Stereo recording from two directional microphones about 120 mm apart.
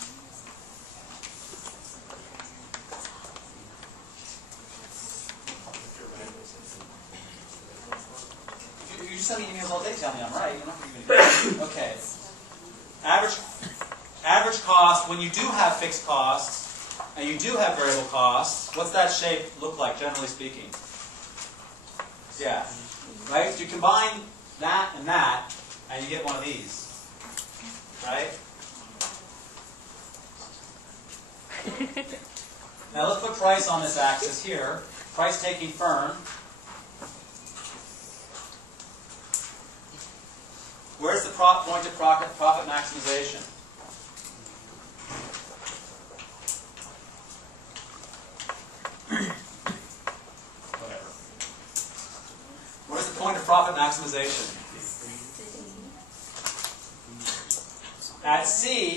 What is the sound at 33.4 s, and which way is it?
A man's voice, 35° left (ahead or behind).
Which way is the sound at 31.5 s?
15° left (ahead or behind).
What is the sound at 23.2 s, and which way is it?
A man's voice, 25° left (ahead or behind).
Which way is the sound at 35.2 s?
35° left (ahead or behind).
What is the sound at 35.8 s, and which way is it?
A man's voice, 20° left (ahead or behind).